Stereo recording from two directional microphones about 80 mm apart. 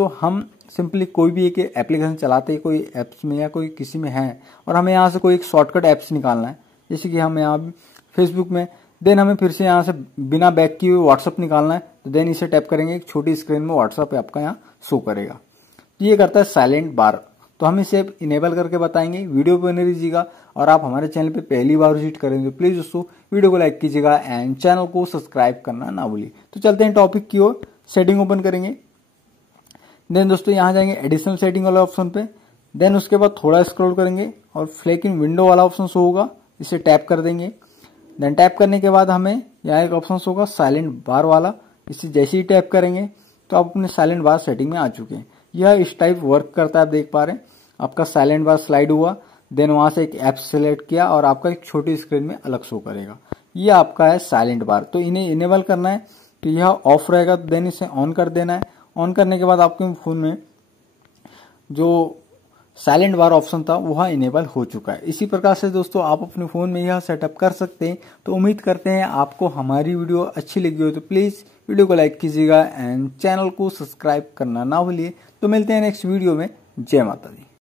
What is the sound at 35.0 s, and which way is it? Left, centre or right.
A man's voice, left.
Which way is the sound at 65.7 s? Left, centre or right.
Left.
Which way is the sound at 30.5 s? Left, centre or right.
Left.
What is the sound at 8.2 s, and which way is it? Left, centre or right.
Speech, left.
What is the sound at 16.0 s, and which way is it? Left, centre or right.
Speech, left.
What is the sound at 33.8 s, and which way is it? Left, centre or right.
Speech, left.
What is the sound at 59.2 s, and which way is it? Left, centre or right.
Speech, left.